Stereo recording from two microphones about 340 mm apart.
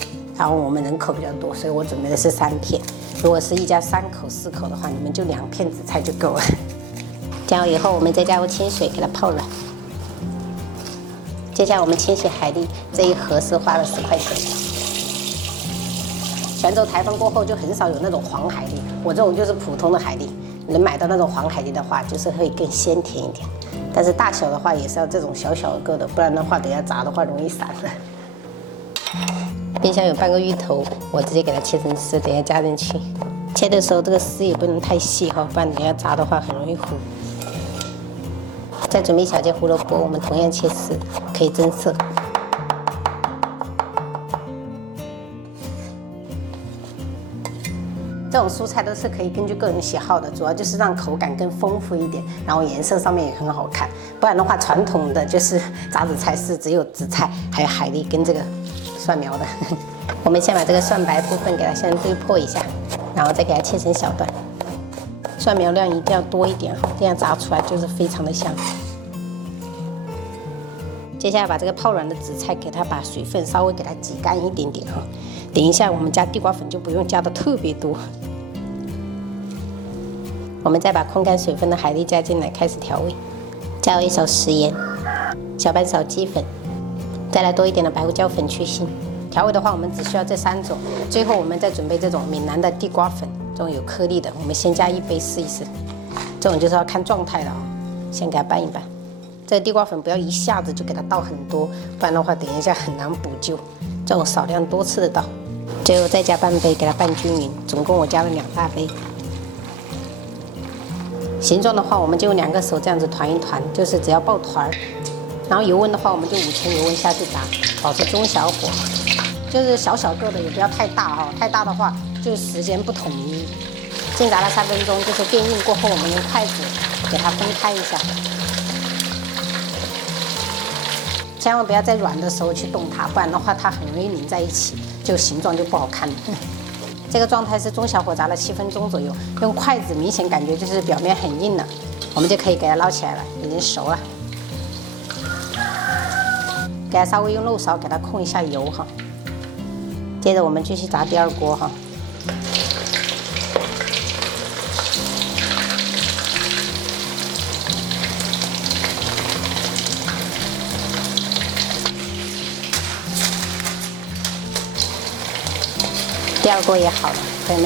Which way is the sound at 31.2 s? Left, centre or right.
Centre.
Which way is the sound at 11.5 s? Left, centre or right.
Centre.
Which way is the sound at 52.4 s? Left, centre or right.
Centre.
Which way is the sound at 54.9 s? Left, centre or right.
Centre.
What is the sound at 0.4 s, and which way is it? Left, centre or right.
Speech, centre.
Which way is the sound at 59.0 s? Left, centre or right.
Centre.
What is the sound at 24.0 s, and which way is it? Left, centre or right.
A woman's voice, centre.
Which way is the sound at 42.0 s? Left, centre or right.
Centre.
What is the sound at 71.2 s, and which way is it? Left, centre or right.
A woman's voice, centre.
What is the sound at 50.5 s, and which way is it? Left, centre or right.
A woman's voice, centre.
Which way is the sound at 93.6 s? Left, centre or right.
Centre.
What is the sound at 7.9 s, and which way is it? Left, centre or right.
Speech, centre.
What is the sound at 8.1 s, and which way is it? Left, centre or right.
Speech, centre.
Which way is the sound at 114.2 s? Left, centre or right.
Centre.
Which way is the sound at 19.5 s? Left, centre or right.
Centre.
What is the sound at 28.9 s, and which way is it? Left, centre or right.
Music, centre.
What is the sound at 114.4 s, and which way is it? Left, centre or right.
Speech, centre.